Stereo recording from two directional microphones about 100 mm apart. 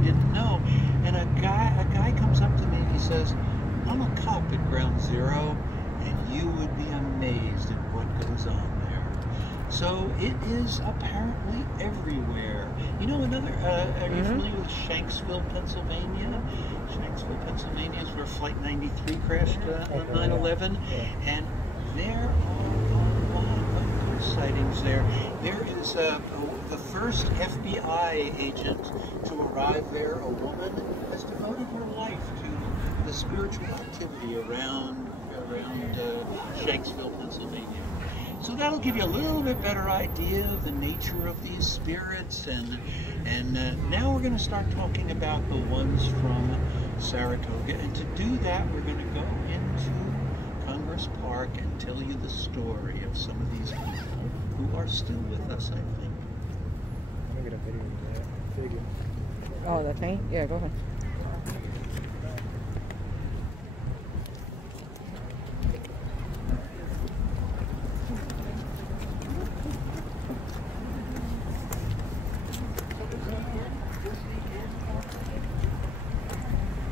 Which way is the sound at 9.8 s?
25° right (ahead or behind).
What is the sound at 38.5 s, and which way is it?
Speech, 20° right (ahead or behind).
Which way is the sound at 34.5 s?
30° right (ahead or behind).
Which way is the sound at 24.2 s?
25° right (ahead or behind).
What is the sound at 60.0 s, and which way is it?
Speech, 60° right (ahead or behind).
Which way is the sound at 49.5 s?
25° right (ahead or behind).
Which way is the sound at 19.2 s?
25° right (ahead or behind).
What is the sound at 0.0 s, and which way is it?
Vehicle, 25° right (ahead or behind).